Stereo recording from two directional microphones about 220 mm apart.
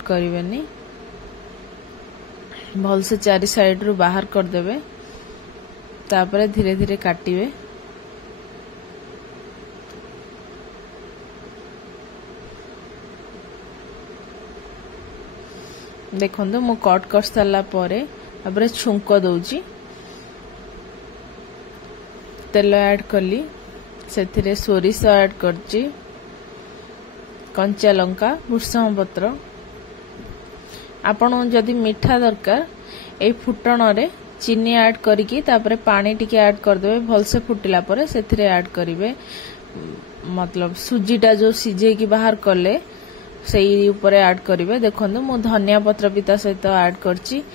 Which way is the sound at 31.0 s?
35° left (ahead or behind).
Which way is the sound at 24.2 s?
40° left (ahead or behind).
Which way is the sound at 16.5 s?
40° left (ahead or behind).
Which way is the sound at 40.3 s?
40° left (ahead or behind).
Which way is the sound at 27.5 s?
40° left (ahead or behind).